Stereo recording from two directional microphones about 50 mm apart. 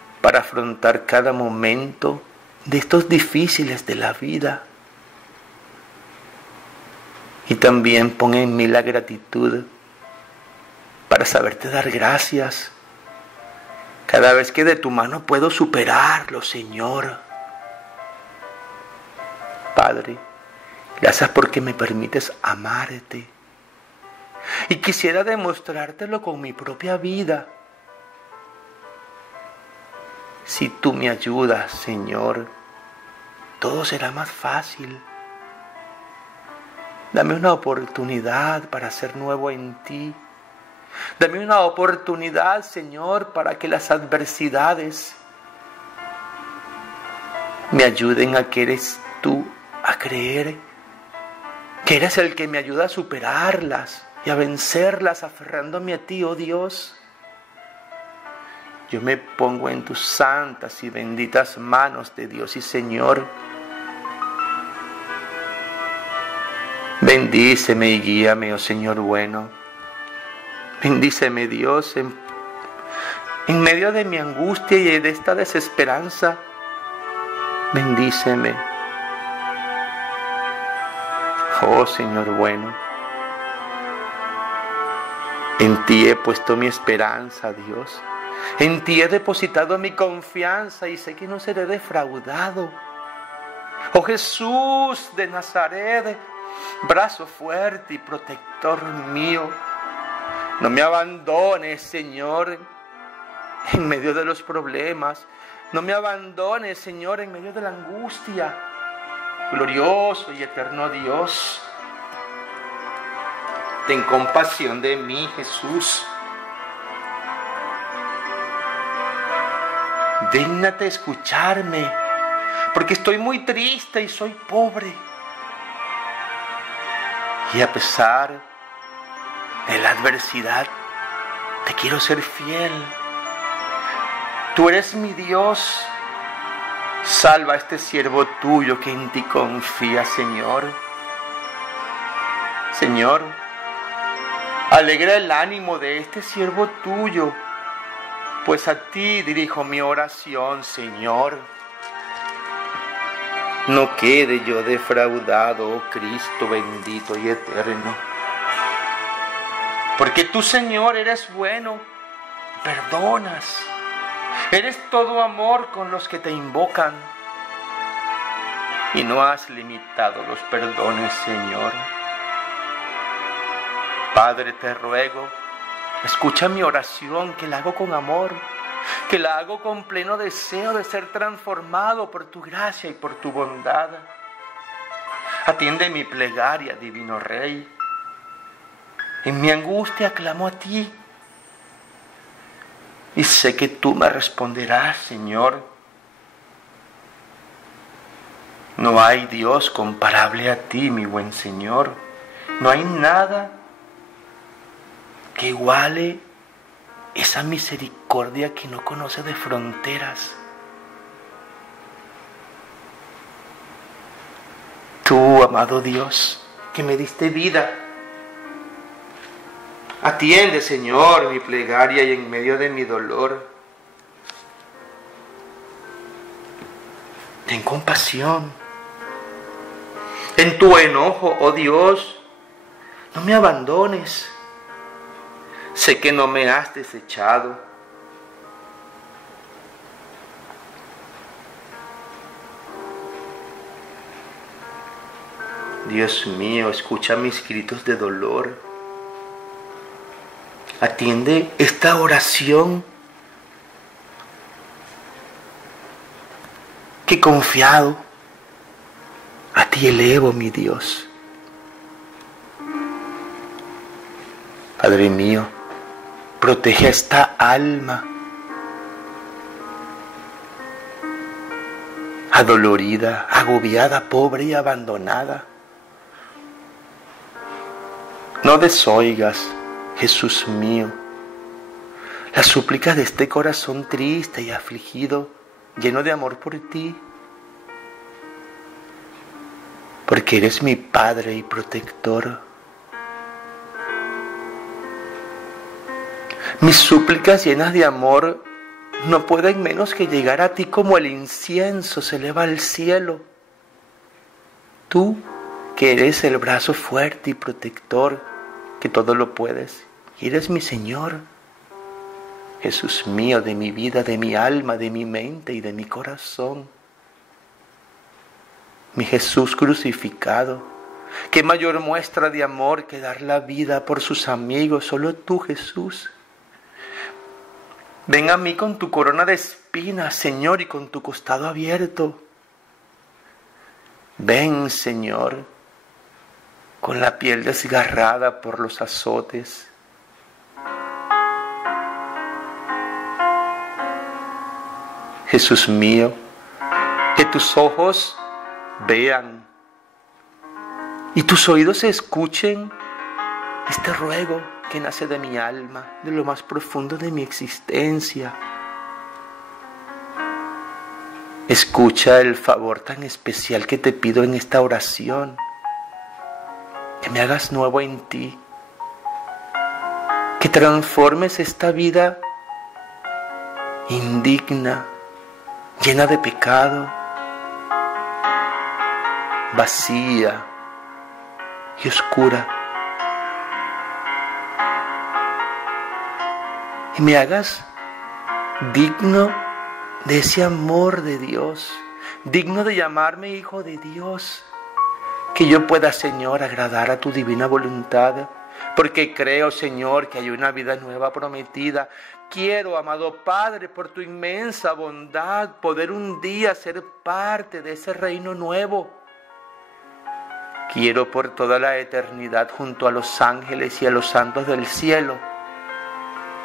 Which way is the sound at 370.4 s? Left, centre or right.
Centre.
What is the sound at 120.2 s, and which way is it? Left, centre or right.
Speech, right.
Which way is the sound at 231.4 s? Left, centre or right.
Centre.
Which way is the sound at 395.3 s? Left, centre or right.
Right.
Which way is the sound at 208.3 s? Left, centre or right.
Right.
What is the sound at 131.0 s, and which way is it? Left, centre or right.
Music, left.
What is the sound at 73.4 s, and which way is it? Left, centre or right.
Speech, right.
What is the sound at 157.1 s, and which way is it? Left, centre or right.
Speech, centre.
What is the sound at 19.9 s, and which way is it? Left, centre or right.
Speech, centre.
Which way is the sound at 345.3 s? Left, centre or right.
Centre.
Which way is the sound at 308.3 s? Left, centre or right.
Centre.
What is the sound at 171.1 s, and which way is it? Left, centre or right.
Music, left.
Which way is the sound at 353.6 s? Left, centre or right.
Centre.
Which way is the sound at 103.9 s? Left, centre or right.
Centre.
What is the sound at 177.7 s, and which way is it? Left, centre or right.
Speech, left.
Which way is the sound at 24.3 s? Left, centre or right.
Centre.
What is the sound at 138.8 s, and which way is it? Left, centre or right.
A man's voice, right.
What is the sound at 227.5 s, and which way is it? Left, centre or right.
Speech, centre.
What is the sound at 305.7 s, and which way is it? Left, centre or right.
Speech, centre.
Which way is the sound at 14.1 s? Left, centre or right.
Centre.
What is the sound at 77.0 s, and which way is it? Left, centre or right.
Music, left.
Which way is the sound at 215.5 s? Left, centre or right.
Right.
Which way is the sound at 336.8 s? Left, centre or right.
Right.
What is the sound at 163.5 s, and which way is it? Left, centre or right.
Music, left.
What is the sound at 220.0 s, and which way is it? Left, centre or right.
A man's voice, centre.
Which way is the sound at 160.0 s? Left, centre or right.
Right.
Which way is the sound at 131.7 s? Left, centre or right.
Right.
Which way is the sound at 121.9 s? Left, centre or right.
Left.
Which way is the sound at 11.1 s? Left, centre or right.
Centre.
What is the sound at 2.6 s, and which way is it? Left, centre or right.
Speech, centre.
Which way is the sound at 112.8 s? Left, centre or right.
Left.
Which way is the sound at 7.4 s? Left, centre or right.
Centre.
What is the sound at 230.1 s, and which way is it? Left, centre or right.
Music, centre.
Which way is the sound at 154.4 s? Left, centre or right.
Left.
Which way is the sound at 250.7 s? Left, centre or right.
Centre.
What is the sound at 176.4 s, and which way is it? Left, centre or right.
Speech, right.